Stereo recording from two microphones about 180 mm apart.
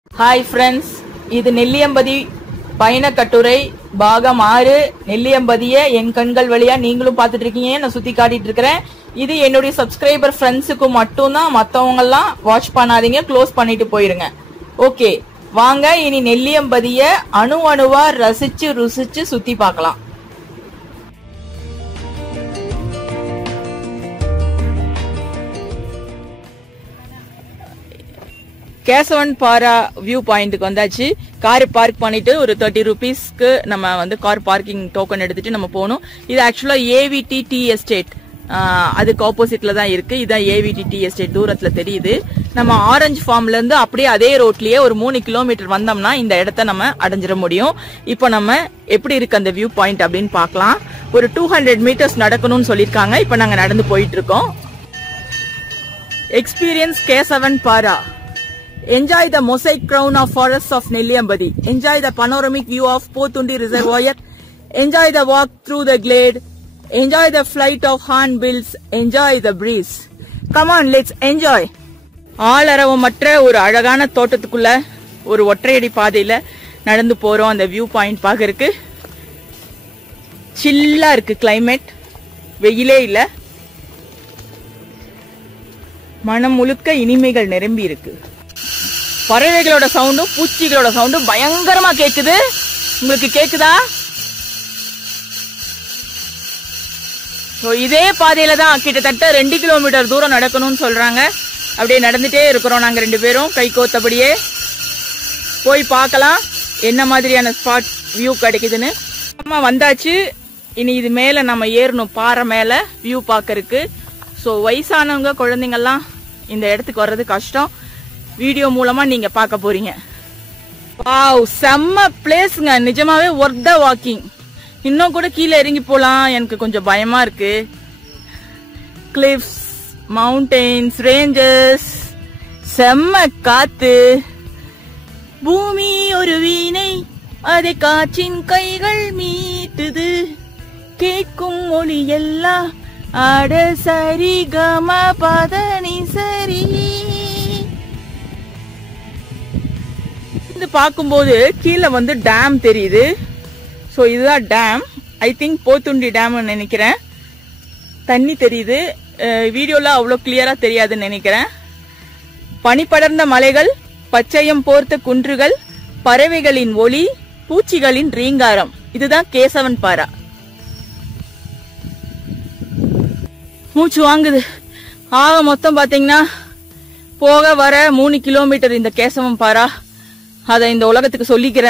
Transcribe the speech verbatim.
Hi friends, இது நெல்லியம்பதி பயண கட்டுரை பாகம் ஆறு. நெல்லியம்பதிய என் கண்கள் வழியா நீங்களும் பாத்துட்டு இருக்கீங்க, நான் சுத்தி காட்டிட்டு இருக்கிறேன். இது என்னுடைய சப்ஸ்கிரைபர் ஃப்ரெண்ட்ஸுக்கு மட்டும் தான், மத்தவங்க எல்லாம் வாட்ச் பண்ணாதீங்க, க்ளோஸ் பண்ணிட்டு போயிருங்க. ஓகே, வாங்க இனி நெல்லியம்பதிய அணு அணுவா ரசிச்சு ருசிச்சு சுத்தி பார்க்கலாம். கேசவன் பாரா வியூ பாயிண்ட்டுக்கு வந்தாச்சு. கார் பார்க் பண்ணிட்டு ஒரு தேர்ட்டி ருபீஸ்க்கு நம்ம வந்து கார் பார்க்கிங் டோக்கன் எடுத்துட்டு நம்ம போகணும். இது ஆக்சுவலா ஏவிடி டி எஸ்டேட், அதுக்கு ஆப்போசிட்ல தான் இருக்கு. இதான் ஏவிடி டி எஸ்டேட், தூரத்துல தெரியுது. நம்ம ஆரஞ்சு ஃபார்ம்ல இருந்து அப்படியே அதே ரோட்லயே ஒரு மூணு கிலோமீட்டர் வந்தோம்னா இந்த இடத்த நம்ம அடைஞ்சிட முடியும். இப்போ நம்ம எப்படி இருக்கு அந்த வியூ பாயிண்ட் அப்படின்னு பாக்கலாம். ஒரு டூ ஹண்ட்ரட் மீட்டர்ஸ் நடக்கணும்னு சொல்லிருக்காங்க. இப்ப நாங்க நடந்து போயிட்டு இருக்கோம். Experience Kesavan para. Enjoy the mosaic crown of forests of Nelliyambadi. Enjoy the panoramic view of Pothundi Reservoir. Enjoy the walk through the glade. Enjoy the flight of hornbills. Enjoy the breeze. Come on, let's enjoy. ஆளரவமற்ற ஒரு அழகான தோட்டத்துக்குள்ள ஒரு ஒற்றையடி பாதையில நடந்து போறோம். அந்த view point பாக்குறதுக்கு சில்லா இருக்கு. Climate வெயிலே இல்ல, மனம் முழுக்க இனிமைகள் நிரம்பி இருக்கு. பறவைகளோட சவுண்டும் பூச்சிகளோட சவுண்டும் பயங்கரமா கேக்குது. உங்களுக்கு கேக்குதா? இதே பாதையில தான் கிட்டத்தட்ட ரெண்டு கிலோமீட்டர் தூரம் நடக்கணும்னு சொல்றாங்க. அப்படியே நடந்துட்டே இருக்கிறோம் நாங்க ரெண்டு பேரும் கை கோத்தபடியே. போய் பார்க்கலாம் என்ன மாதிரியான ஸ்பாட் வியூ கிடைக்குதுன்னு. அம்மா வந்தாச்சு. இனி இது மேல நம்ம ஏறணும், பாறை மேல வியூ பாக்கறதுக்கு. சோ வயசானவங்க குழந்தைங்க எல்லாம் இந்த இடத்துக்கு வர்றது கஷ்டம். வீடியோ மூலமா நீங்க பார்க்க போறீங்க. வாவ், செம்ம பிளேஸ்ங்க, நிஜமாவே ஒர்த் த வாக்கிங். இன்னும் கூட கீழே இறங்கி போலாம், எனக்கு கொஞ்சம் பயமா இருக்கு. கிளிப்ஸ், மவுண்டெயின்ஸ், ரேஞ்சஸ், செம்ம காத்து. பூமி ஒரு வீணை, அதை காற்றின் கைகள் மீட்டுது. கேட்கும் மொழி எல்லாம் ஆட சரி கம பதனி சரி. பார்க்கும்போது கீழே வந்து டேம் தெரியுது. சோ இதுதான் டேம். ஐ திங்க் போத்துண்டி டேம் நினைக்கிறேன். தண்ணி தெரியுது. வீடியோல அவ்வளவு கிளியரா தெரியாதுன்னு நினைக்கிறேன். பனி படர்ந்த மலைகள், பச்சையம் போர்த்த குன்றுகள், பறவைகளின் ஒலி, பூச்சிகளின் ரீங்காரம். இதுதான் கேசவன் பாரா. மூச்சு வாங்குது. ஆக மொத்தம் பாத்தீங்கன்னா போக வர மூணு கிலோமீட்டர் இந்த கேசவன் பாரா. அதை இந்த உலகத்துக்கு சொல்லிக்கிறேன்.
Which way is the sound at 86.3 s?
5° left (ahead or behind).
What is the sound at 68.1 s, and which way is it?
Speech, 20° left (ahead or behind).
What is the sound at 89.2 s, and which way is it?
A man's voice, centre (ahead or behind).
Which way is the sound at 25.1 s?
Centre (ahead or behind).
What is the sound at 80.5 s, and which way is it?
A man's voice, centre (ahead or behind).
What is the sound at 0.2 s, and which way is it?
Speech, 5° right (ahead or behind).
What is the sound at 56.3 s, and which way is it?
A man's voice, 5° left (ahead or behind).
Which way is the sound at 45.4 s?
Centre (ahead or behind).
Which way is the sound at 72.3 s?
Centre (ahead or behind).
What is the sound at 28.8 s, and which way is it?
Speech, 5° left (ahead or behind).